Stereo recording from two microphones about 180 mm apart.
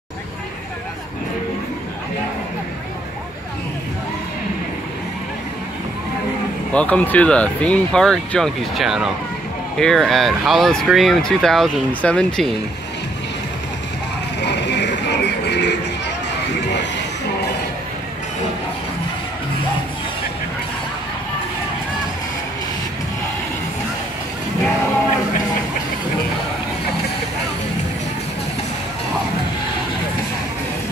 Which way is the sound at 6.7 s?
10° left (ahead or behind).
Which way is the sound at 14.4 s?
70° left (ahead or behind).